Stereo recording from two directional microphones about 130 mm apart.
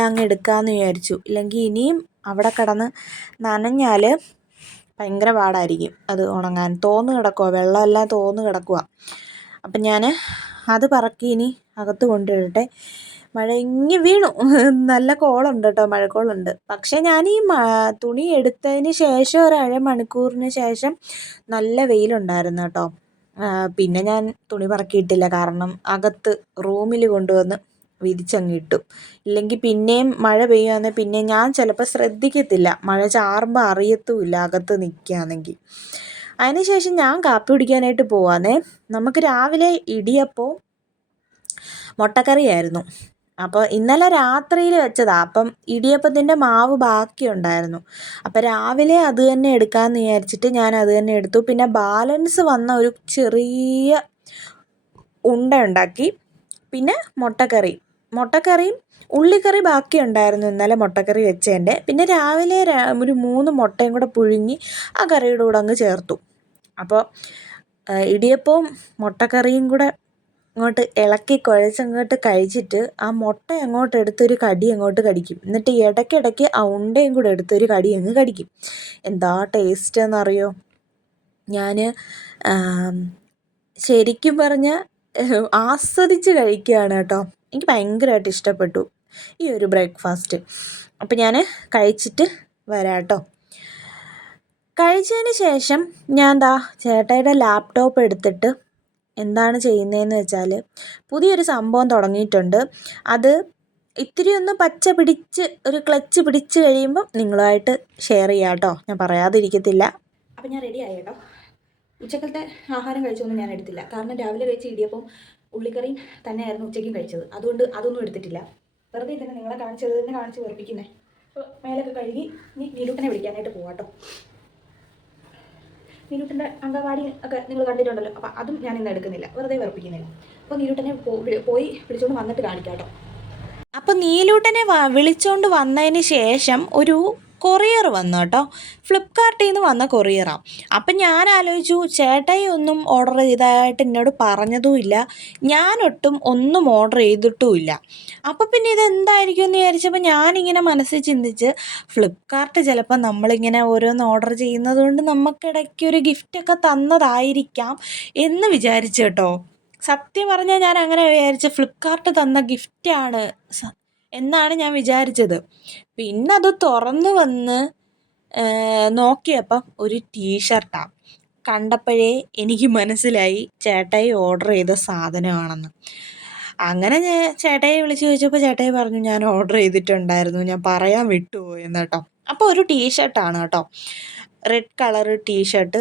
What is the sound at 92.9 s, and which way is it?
A woman's voice, 40° right (ahead or behind).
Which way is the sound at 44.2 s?
45° right (ahead or behind).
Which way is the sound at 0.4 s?
40° right (ahead or behind).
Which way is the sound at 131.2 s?
5° right (ahead or behind).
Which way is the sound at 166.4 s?
30° right (ahead or behind).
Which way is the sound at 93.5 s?
40° right (ahead or behind).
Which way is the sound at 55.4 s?
40° right (ahead or behind).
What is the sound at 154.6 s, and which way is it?
A woman's voice, 40° right (ahead or behind).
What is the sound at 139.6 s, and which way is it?
A woman's voice, 40° right (ahead or behind).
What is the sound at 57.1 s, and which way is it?
Speech, 30° right (ahead or behind).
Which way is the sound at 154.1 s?
65° right (ahead or behind).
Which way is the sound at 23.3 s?
30° right (ahead or behind).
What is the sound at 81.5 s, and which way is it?
A woman's voice, 35° right (ahead or behind).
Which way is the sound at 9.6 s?
35° right (ahead or behind).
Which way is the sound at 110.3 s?
Centre (ahead or behind).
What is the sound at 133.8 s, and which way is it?
A woman's voice, 45° right (ahead or behind).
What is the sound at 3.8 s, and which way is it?
Speech, 15° right (ahead or behind).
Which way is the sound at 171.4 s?
45° right (ahead or behind).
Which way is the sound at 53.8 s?
30° right (ahead or behind).